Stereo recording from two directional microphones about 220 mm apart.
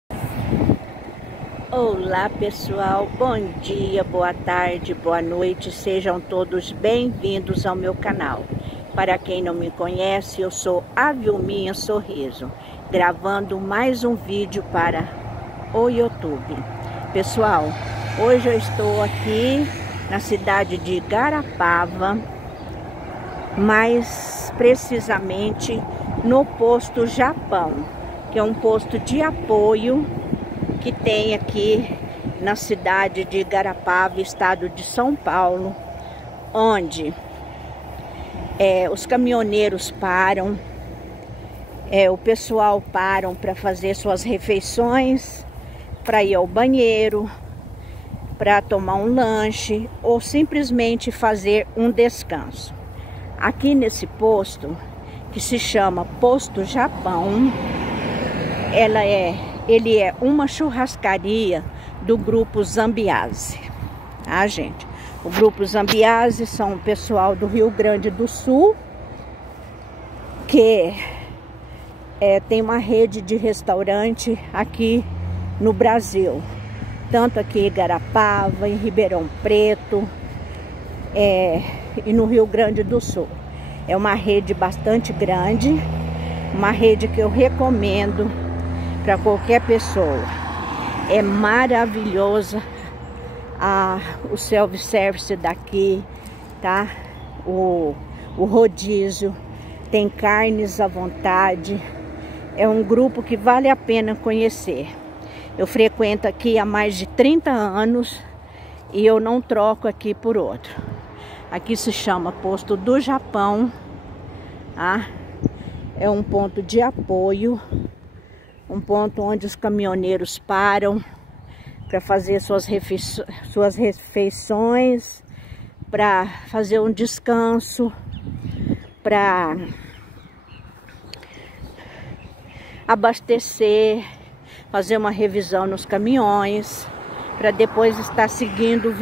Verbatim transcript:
Olá pessoal, bom dia, boa tarde, boa noite, sejam todos bem-vindos ao meu canal. Para quem não me conhece, eu sou a Vilminha Sorriso, gravando mais um vídeo para o YouTube. Pessoal, hoje eu estou aqui na cidade de Garapava, mais precisamente no posto Japão, que é um posto de apoio que tem aqui na cidade de Garapava, estado de São Paulo, onde é, os caminhoneiros param, é, o pessoal param para fazer suas refeições, para ir ao banheiro, para tomar um lanche ou simplesmente fazer um descanso. Aqui nesse posto, que se chama Posto Japão, ela é Ele é uma churrascaria do grupo Zambiase, tá, gente? O grupo Zambiase são o pessoal do Rio Grande do Sul, que é, tem uma rede de restaurante aqui no Brasil. Tanto aqui em Garapava, em Ribeirão Preto é, e no Rio Grande do Sul. É uma rede bastante grande, uma rede que eu recomendo para qualquer pessoa. É maravilhosa a, o self-service daqui, tá? O, o rodízio, tem carnes à vontade. É um grupo que vale a pena conhecer. Eu frequento aqui há mais de trinta anos e eu não troco aqui por outro. Aqui se chama Posto do Japão, tá? É um ponto de apoio, um ponto onde os caminhoneiros param para fazer suas, refeições, suas refeições, para fazer um descanso, para abastecer, fazer uma revisão nos caminhões, para depois estar seguindo o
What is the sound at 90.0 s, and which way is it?
Vehicle, 15° right (ahead or behind).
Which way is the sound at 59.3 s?
20° right (ahead or behind).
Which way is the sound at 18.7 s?
20° right (ahead or behind).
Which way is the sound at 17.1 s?
5° left (ahead or behind).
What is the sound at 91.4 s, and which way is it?
Speech, 5° right (ahead or behind).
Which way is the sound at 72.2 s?
15° right (ahead or behind).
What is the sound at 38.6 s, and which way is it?
Speech, centre (ahead or behind).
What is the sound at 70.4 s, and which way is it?
Speech, 10° right (ahead or behind).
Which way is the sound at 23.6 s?
Centre (ahead or behind).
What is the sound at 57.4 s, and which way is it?
Vehicle, 30° right (ahead or behind).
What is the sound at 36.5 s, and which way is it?
Speech, 5° left (ahead or behind).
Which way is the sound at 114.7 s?
5° left (ahead or behind).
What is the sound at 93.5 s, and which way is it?
Speech, 10° right (ahead or behind).